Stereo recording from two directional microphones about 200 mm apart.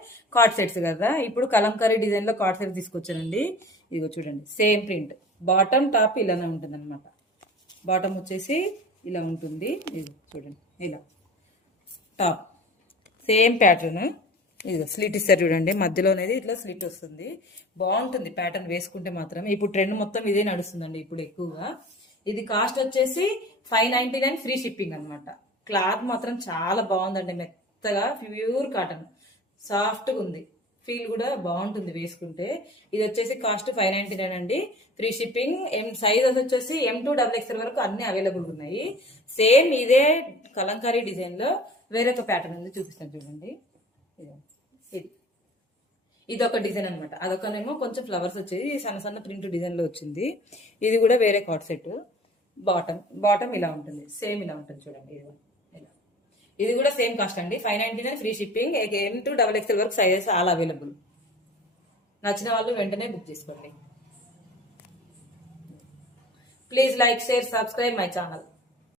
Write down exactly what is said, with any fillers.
Card sets కదా. ఇప్పుడు Kalamkari design లో కార్డ్ సెట్స్ తీసుకొచ్చానండి. ఇదిగో చూడండి, సేమ్ ప్రింట్, బాటమ్ టాప్ ఇలానే ఉంటుంది అనమాట. బాటమ్ వచ్చేసి ఇలా ఉంటుంది, ఇది చూడండి ఇలా. టాప్ సేమ్ ప్యాటర్న్, ఇది స్లిట్ ఇస్తారు చూడండి, మధ్యలో అనేది ఇట్లా స్లిట్ వస్తుంది. బాగుంటుంది ప్యాటర్న్ వేసుకుంటే మాత్రం. ఇప్పుడు ట్రెండ్ మొత్తం ఇదే నడుస్తుందండి ఇప్పుడు ఎక్కువగా. ఇది కాస్ట్ వచ్చేసి five ninety nine free shipping అనమాట. క్లాత్ మాత్రం చాలా బాగుందండి, మెత్తగా ప్యూర్ కాటన్, సాఫ్ట్గా ఉంది, ఫీల్ కూడా బాగుంటుంది వేసుకుంటే. ఇది వచ్చేసి కాస్ట్ ఫైవ్ నైన్టీ నైన్ అండి, ఫ్రీ షిప్పింగ్. ఎం సైజ్ వచ్చేసి ఎం టూ డబుల్ ఎక్స్ఎల్ వరకు అన్ని అవైలబుల్ ఉన్నాయి. సేమ్ ఇదే కలంకారీ డిజైన్ లో వేరొక ప్యాటర్న్ ఉంది, చూపిస్తాను చూడండి. ఇది ఇది ఒక డిజైన్ అనమాట, అదొకనేమో కొంచెం ఫ్లవర్స్ వచ్చేది, సన్న సన్న ప్రింట్ డిజైన్ లో వచ్చింది. ఇది కూడా వేరే కార్డ్ సెట్. బాటమ్ బాటమ్ ఇలా ఉంటుంది, సేమ్ ఇలా ఉంటుంది చూడండి. ఇది ఇలా, ఇది కూడా సేమ్ కాస్ట్ అండి, five ninety nine free shipping. ఎం టూ డబల్ ఎక్స్ఎల్ వరకు సైజెస్ ఆల్ అవైలబుల్. నచ్చిన వాళ్ళు వెంటనే బుక్ చేసుకోండి. Please like, share, subscribe my channel.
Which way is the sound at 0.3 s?
10° left (ahead or behind).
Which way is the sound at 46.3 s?
20° left (ahead or behind).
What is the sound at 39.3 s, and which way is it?
A woman's voice, 35° left (ahead or behind).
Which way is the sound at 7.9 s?
35° left (ahead or behind).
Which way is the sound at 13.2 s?
35° left (ahead or behind).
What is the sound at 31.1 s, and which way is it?
A woman's voice, 20° left (ahead or behind).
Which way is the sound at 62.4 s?
20° left (ahead or behind).